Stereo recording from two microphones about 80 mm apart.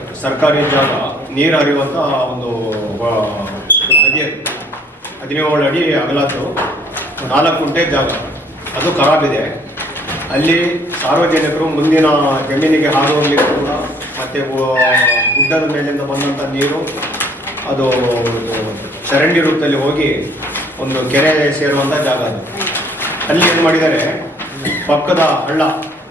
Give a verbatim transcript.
ಸರ್ಕಾರಿ ಜಾಗ ನೀರು ಹರಿಯುವಂಥ ಒಂದು ನದಿ ಅದು ಹದಿನೇಳು ಅಡಿ ಅಗಲತ್ತು ನಾಲ್ಕು ಗುಂಟೆ ಜಾಗ ಅದು ಖರಾಬಿದೆ. ಅಲ್ಲಿ ಸಾರ್ವಜನಿಕರು ಮುಂದಿನ ಜಮೀನಿಗೆ ಹಾದು ಹೋಗ್ಲಿಕ್ಕೆ ಕೂಡ ಮತ್ತು ಗುಡ್ಡದ ಮೇಲಿಂದ ಬಂದಂಥ ನೀರು ಅದು ಚರಂಡಿ ರೂಪದಲ್ಲಿ ಹೋಗಿ ಒಂದು ಕೆರೆ ಸೇರುವಂಥ ಜಾಗ ಅದು. ಅಲ್ಲಿ ಏನು ಮಾಡಿದ್ದಾರೆ, ಪಕ್ಕದ ಹಳ್ಳ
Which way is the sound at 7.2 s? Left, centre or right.
Left.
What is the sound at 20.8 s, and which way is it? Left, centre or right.
A man's voice, left.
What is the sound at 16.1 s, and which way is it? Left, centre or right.
A man's voice, left.